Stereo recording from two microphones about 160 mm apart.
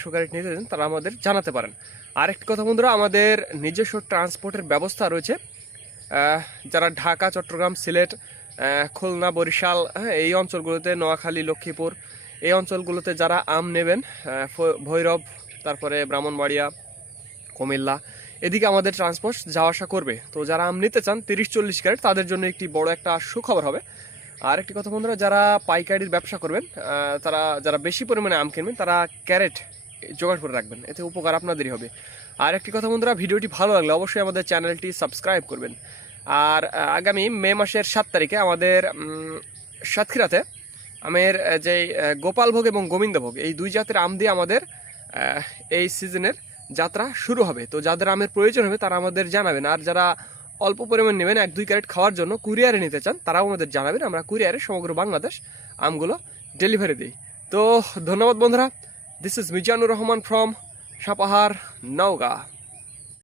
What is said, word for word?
গাড়ি নিতে চান তারা আমাদের জানাতে পারেন। আরেকটি কথা বন্ধুরা, আমাদের নিজস্ব ট্রান্সপোর্টের ব্যবস্থা রয়েছে। যারা ঢাকা, চট্টগ্রাম, সিলেট, খুলনা, বরিশাল, এই অঞ্চলগুলোতে, নোয়াখালী, লক্ষ্মীপুর, এই অঞ্চলগুলোতে যারা আম নেবেন, ভৈরব, তারপরে ব্রাহ্মণবাড়িয়া, কুমিল্লা, এদিকে আমাদের ট্রান্সপোর্ট যাওয়া আসা করবে। তো যারা আম নিতে চান তিরিশ চল্লিশ ক্যারেট, তাদের জন্য একটি বড় একটা সুখবর হবে। আর একটি কথা বন্ধুরা, যারা পাইকারির ব্যবসা করবেন, তারা যারা বেশি পরিমাণে আম কিনবেন, তারা ক্যারেট জোগাড় করে রাখবেন, এতে উপকার আপনাদেরই হবে। আর একটি কথা বন্ধুরা, ভিডিওটি ভালো লাগলে অবশ্যই আমাদের চ্যানেলটি সাবস্ক্রাইব করবেন। আর আগামী মে মাসের সাত তারিখে আমাদের সাতক্ষীরাতে আমের যে গোপালভোগ এবং গোবিন্দভোগ, এই দুই জাতের আম দিয়ে আমাদের এই সিজনের যাত্রা শুরু হবে। তো যাদের আমের প্রয়োজন হবে তারা আমাদের জানাবেন। আর যারা অল্প পরিমাণ নেবেন, এক দুই ক্যারেট খাওয়ার জন্য কুরিয়ারে নিতে চান, তারাও আমাদের জানাবেন। আমরা কুরিয়ারে সমগ্র বাংলাদেশ আমগুলো ডেলিভারি দিই। তো ধন্যবাদ বন্ধুরা। This is Mizanur Rahman from Sapahar, Naogaon.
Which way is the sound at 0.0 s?
15° right (ahead or behind).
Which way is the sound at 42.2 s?
15° right (ahead or behind).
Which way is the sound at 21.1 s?
15° right (ahead or behind).